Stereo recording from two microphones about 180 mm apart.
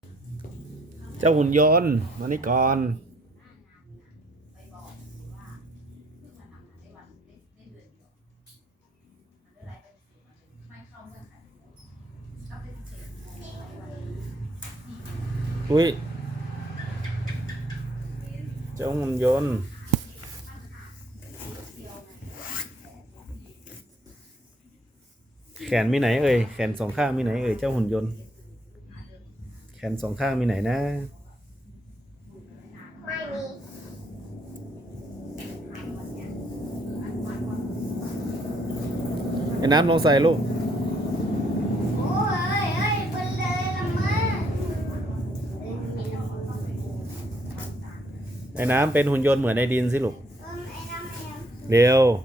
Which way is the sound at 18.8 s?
15° right (ahead or behind).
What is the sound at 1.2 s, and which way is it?
Speech, 40° right (ahead or behind).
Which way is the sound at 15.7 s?
20° right (ahead or behind).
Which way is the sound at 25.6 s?
Centre (ahead or behind).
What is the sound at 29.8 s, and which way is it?
Speech, centre (ahead or behind).